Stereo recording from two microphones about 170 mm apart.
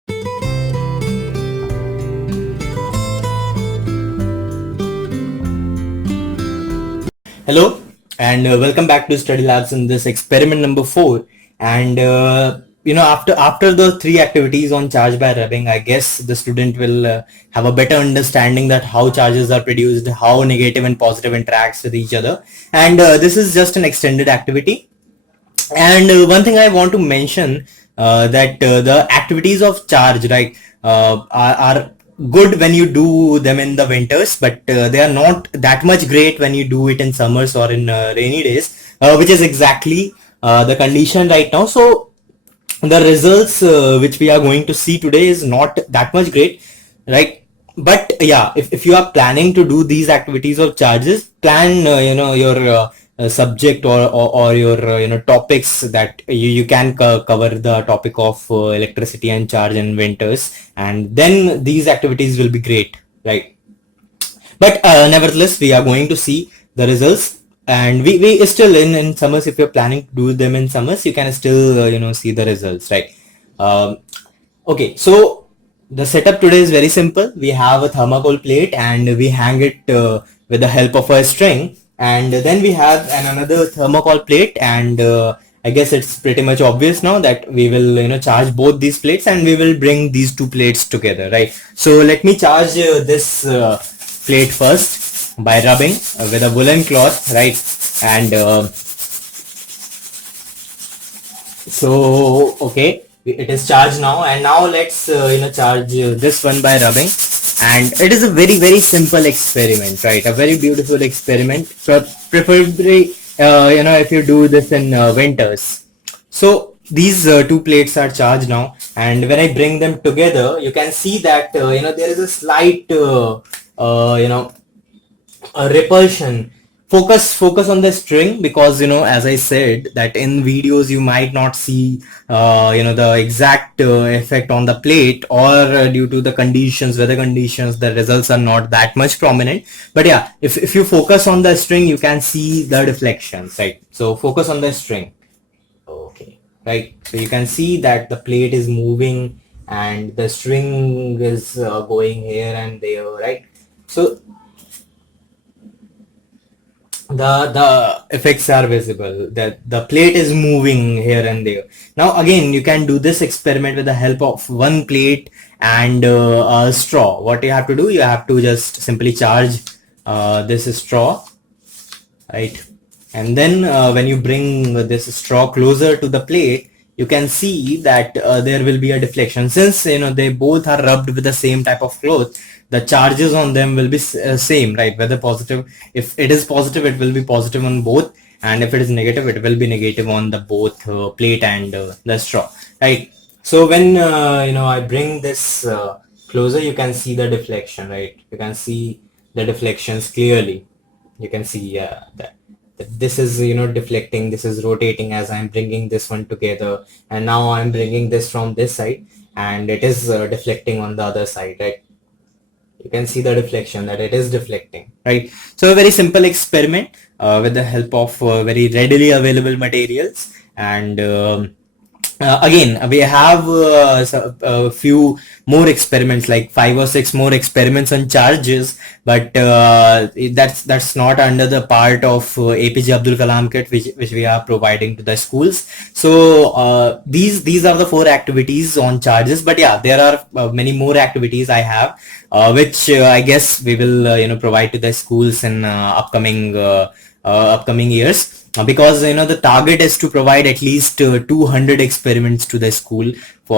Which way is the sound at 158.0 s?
50° left (ahead or behind).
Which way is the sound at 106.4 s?
55° left (ahead or behind).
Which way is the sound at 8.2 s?
50° left (ahead or behind).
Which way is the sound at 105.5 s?
35° left (ahead or behind).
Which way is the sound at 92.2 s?
50° left (ahead or behind).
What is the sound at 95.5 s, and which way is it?
Speech, 50° left (ahead or behind).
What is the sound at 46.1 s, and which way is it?
Speech, 40° left (ahead or behind).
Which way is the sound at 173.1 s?
50° left (ahead or behind).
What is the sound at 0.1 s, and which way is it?
Music, centre (ahead or behind).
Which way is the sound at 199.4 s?
35° left (ahead or behind).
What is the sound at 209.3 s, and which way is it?
Speech, 40° left (ahead or behind).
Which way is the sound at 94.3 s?
55° left (ahead or behind).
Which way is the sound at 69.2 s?
45° left (ahead or behind).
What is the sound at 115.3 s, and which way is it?
Speech, 55° left (ahead or behind).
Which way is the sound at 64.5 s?
45° left (ahead or behind).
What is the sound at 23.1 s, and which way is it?
Speech, 55° left (ahead or behind).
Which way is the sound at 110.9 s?
50° left (ahead or behind).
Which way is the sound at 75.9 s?
45° left (ahead or behind).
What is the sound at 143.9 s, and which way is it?
Speech, 35° left (ahead or behind).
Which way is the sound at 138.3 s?
60° left (ahead or behind).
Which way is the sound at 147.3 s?
50° left (ahead or behind).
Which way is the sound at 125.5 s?
25° left (ahead or behind).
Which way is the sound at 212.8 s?
35° left (ahead or behind).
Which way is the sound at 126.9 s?
40° left (ahead or behind).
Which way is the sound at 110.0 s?
55° left (ahead or behind).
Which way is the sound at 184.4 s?
55° left (ahead or behind).